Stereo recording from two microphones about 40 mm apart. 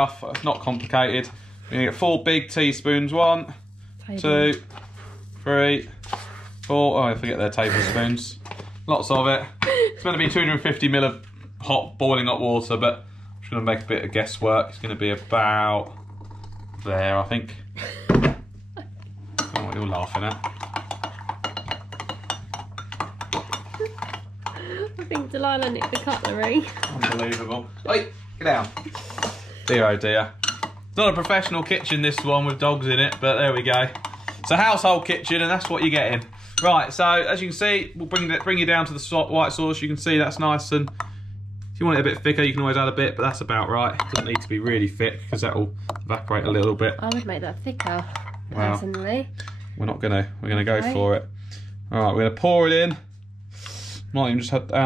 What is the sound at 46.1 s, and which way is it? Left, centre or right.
Speech, left.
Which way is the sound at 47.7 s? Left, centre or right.
Centre.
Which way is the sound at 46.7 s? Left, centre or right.
Left.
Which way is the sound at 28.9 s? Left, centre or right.
Centre.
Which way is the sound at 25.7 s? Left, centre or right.
Left.